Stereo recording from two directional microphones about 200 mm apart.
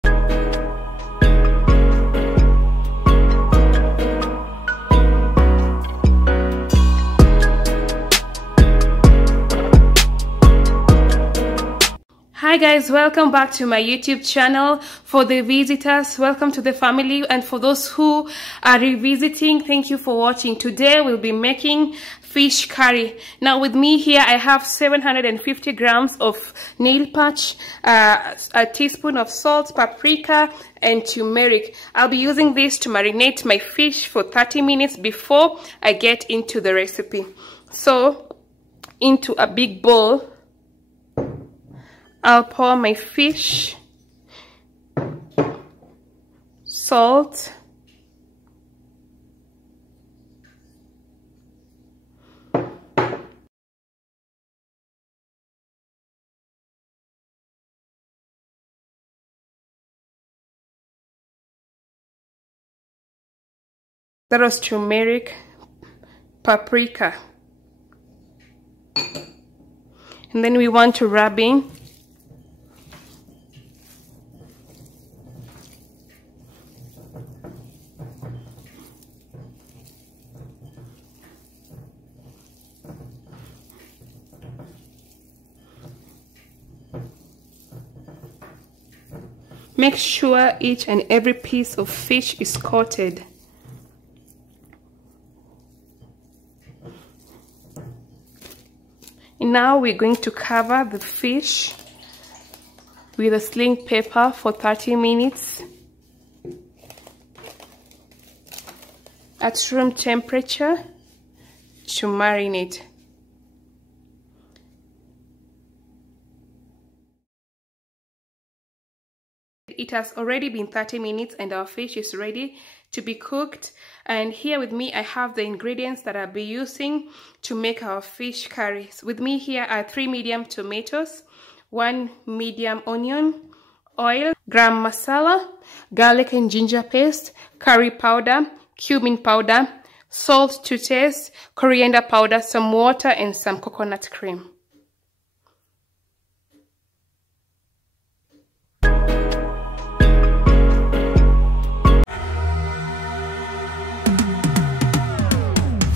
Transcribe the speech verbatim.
Hi guys, welcome back to my YouTube channel. For the visitors, welcome to the family, and for those who are revisiting, thank you for watching. Today we'll be making fish curry. Now with me here I have seven hundred fifty grams of nail patch, uh, a teaspoon of salt, paprika and turmeric. I'll be using this to marinate my fish for thirty minutes before I get into the recipe. So into a big bowl I'll pour my fish, salt, that was turmeric, paprika, and then we want to rub in Make sure each and every piece of fish is coated. And now we're going to cover the fish with a sling paper for thirty minutes at room temperature to marinate. It has already been thirty minutes and our fish is ready to be cooked. And here with me I have the ingredients that I'll be using to make our fish curries. With me here are three medium tomatoes, one medium onion, oil, garam masala, garlic and ginger paste, curry powder, cumin powder, salt to taste, coriander powder, some water and some coconut cream.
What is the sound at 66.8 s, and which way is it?
Speech, 15° right (ahead or behind).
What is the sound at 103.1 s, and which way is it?
Speech, 5° left (ahead or behind).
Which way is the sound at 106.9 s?
10° right (ahead or behind).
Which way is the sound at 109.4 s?
20° right (ahead or behind).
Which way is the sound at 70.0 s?
10° left (ahead or behind).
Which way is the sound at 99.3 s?
10° left (ahead or behind).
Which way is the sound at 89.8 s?
35° right (ahead or behind).